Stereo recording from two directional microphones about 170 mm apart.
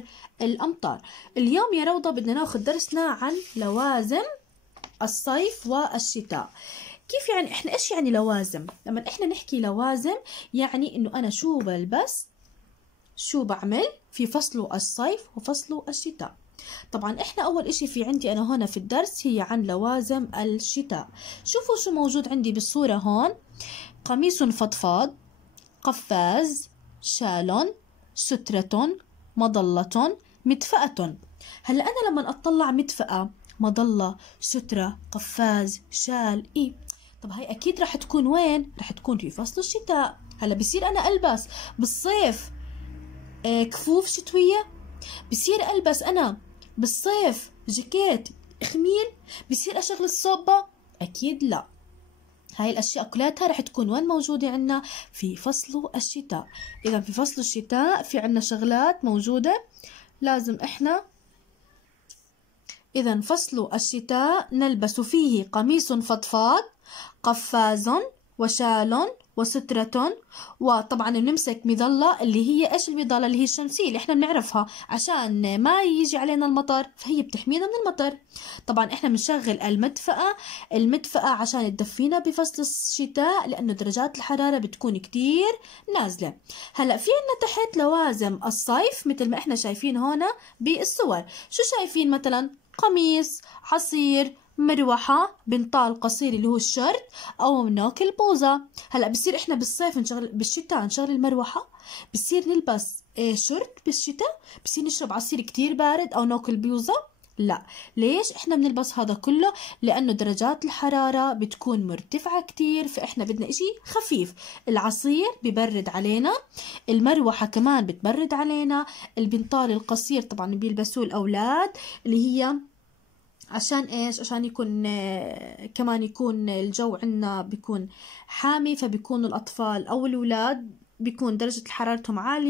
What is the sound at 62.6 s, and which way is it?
Speech, 25° left (ahead or behind).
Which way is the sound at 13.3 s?
15° left (ahead or behind).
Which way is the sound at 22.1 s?
30° left (ahead or behind).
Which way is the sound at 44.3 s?
30° left (ahead or behind).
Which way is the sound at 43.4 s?
30° left (ahead or behind).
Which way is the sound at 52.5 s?
30° left (ahead or behind).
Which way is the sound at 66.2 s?
25° left (ahead or behind).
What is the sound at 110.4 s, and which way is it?
Speech, 20° left (ahead or behind).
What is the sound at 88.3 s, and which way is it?
Speech, 20° left (ahead or behind).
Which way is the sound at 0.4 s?
30° left (ahead or behind).